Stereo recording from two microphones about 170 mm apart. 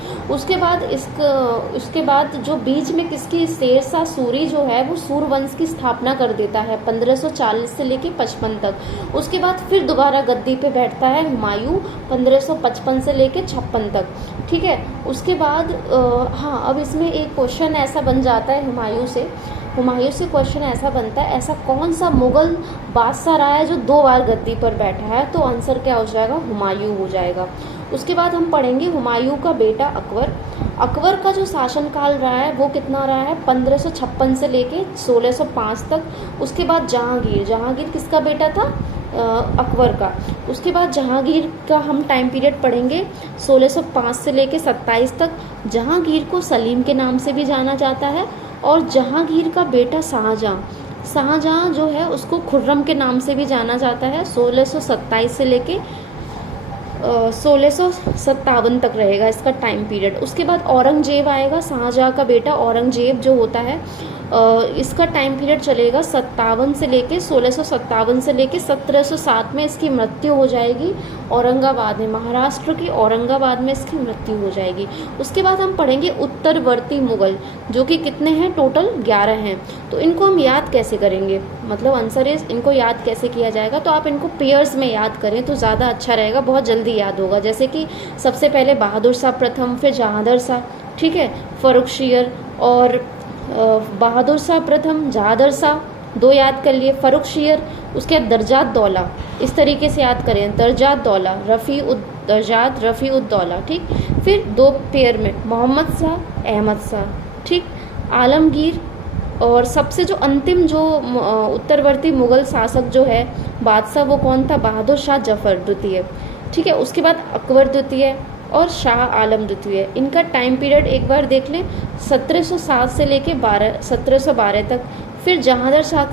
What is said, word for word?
उसके बाद इसक उसके बाद जो बीच में किसकी शेरशाह सूरी जो है वो सूरवंश की स्थापना कर देता है पंद्रह सौ चालीस से लेके पचपन तक। उसके बाद फिर दोबारा गद्दी पे बैठता है हुमायूं पंद्रह सौ पचपन से लेके छप्पन तक, ठीक है। उसके बाद आ, हाँ अब इसमें एक क्वेश्चन ऐसा बन जाता है हुमायूं से हुमायूं से क्वेश्चन ऐसा बनता है, ऐसा कौन सा मुगल बादशाह रहा है जो दो बार गद्दी पर बैठा है, तो आंसर क्या हो जाएगा, हुमायूं हो जाएगा। उसके बाद हम पढ़ेंगे हुमायूं का बेटा अकबर। अकबर का जो शासनकाल रहा है वो कितना रहा है, पंद्रह सौ छप्पन से लेके सोलह सौ पाँच तक। उसके बाद जहांगीर, जहांगीर किसका बेटा था, अकबर का। उसके बाद जहांगीर का हम टाइम पीरियड पढ़ेंगे सोलह सौ पाँच से लेके सत्ताईस तक। जहांगीर को सलीम के नाम से भी जाना जाता है, और जहांगीर का बेटा शाहजहां, शाहजहां जो है उसको खुर्रम के नाम से भी जाना जाता है। सोलह सौ सत्ताईस से लेके सोलह सौ सत्तावन तक रहेगा इसका टाइम पीरियड। उसके बाद औरंगजेब आएगा, शाहजहां का बेटा औरंगजेब जो होता है इसका टाइम पीरियड चलेगा सत्तावन से लेके सोलह सौ सत्तावन से लेके सत्रह सौ सात में इसकी मृत्यु हो जाएगी औरंगाबाद में, महाराष्ट्र के औरंगाबाद में इसकी मृत्यु हो जाएगी। उसके बाद हम पढ़ेंगे उत्तरवर्ती मुगल, जो कि कितने हैं, टोटल ग्यारह हैं। तो इनको हम याद कैसे करेंगे, मतलब आंसर इज इनको याद कैसे किया जाएगा, तो आप इनको पेयर्स में याद करें तो ज़्यादा अच्छा रहेगा, बहुत जल्दी याद होगा। जैसे कि सबसे पहले बहादुर शाह प्रथम, फिर जहांदर शाह, ठीक है, फर्रुखशियर और बहादुर शाह प्रथम, जहांदर शाह दो याद कर लिए, फर्रुखशियर। उसके बाद दर्जात दौला, इस तरीके से याद करें, दर्जात दौला, रफ़ी उद दर्जात रफ़ी उद दौला, ठीक। फिर दो पेयर में मोहम्मद शाह, अहमद शाह, ठीक, आलमगीर। और सबसे जो अंतिम जो उत्तरवर्ती मुग़ल शासक जो है बादशाह, वो कौन था, बहादुर शाह जफ़र द्वितीय, ठीक है। उसके बाद अकबर द्वितीय और शाह आलम द्वितीय। इनका टाइम पीरियड एक बार देख लें, सत्रह सौ सात से लेके बारह सत्रह सौ बारह तक। फिर जहांदर शाह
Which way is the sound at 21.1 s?
30° right (ahead or behind).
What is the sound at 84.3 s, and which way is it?
A woman's voice, 35° right (ahead or behind).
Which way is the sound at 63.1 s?
40° right (ahead or behind).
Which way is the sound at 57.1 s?
40° right (ahead or behind).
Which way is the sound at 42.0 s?
40° right (ahead or behind).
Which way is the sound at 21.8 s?
25° right (ahead or behind).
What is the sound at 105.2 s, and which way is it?
A woman's voice, 30° right (ahead or behind).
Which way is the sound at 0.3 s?
30° right (ahead or behind).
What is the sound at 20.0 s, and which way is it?
A woman's voice, 30° right (ahead or behind).